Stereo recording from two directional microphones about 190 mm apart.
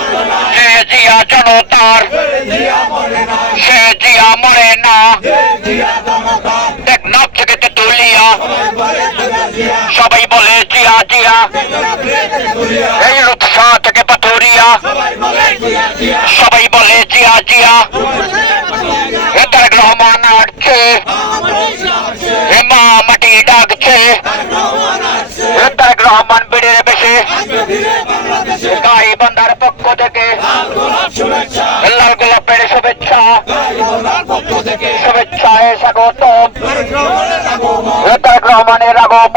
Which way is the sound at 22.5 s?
45° left (ahead or behind).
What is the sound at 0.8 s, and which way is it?
Speech, 65° left (ahead or behind).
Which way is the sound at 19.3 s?
50° left (ahead or behind).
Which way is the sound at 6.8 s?
50° left (ahead or behind).